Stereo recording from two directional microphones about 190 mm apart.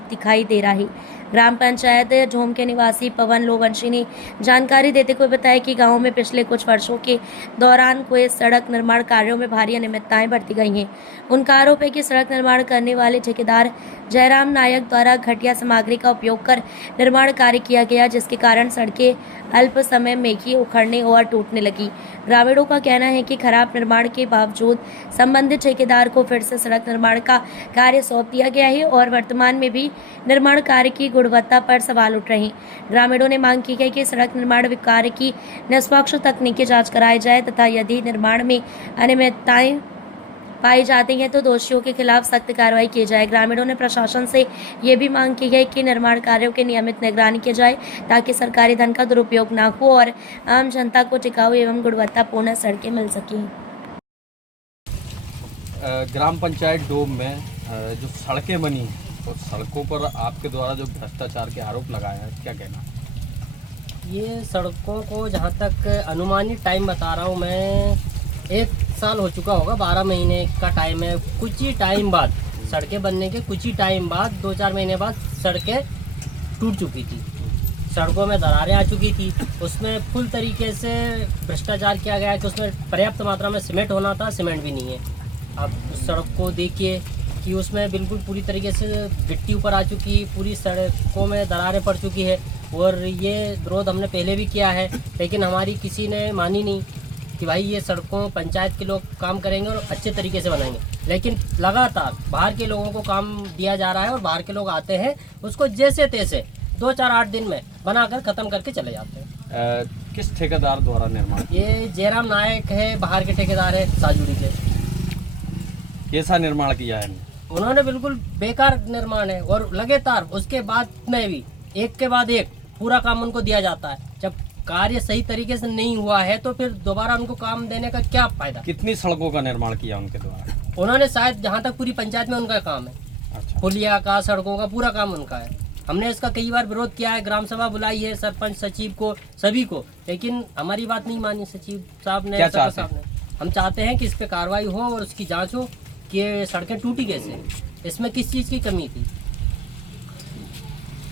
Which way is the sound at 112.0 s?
25° right (ahead or behind).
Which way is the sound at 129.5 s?
50° right (ahead or behind).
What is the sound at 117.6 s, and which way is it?
Speech, 20° right (ahead or behind).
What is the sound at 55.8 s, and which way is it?
Speech, 50° right (ahead or behind).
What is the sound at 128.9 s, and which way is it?
Speech, 50° right (ahead or behind).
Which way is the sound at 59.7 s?
50° right (ahead or behind).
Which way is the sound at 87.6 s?
20° right (ahead or behind).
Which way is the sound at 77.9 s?
25° right (ahead or behind).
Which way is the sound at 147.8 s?
25° right (ahead or behind).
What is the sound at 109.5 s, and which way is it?
Speech, 50° right (ahead or behind).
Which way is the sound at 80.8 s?
20° right (ahead or behind).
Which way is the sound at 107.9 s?
25° right (ahead or behind).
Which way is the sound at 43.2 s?
55° left (ahead or behind).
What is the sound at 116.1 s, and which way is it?
Speech, 55° right (ahead or behind).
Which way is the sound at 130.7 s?
20° right (ahead or behind).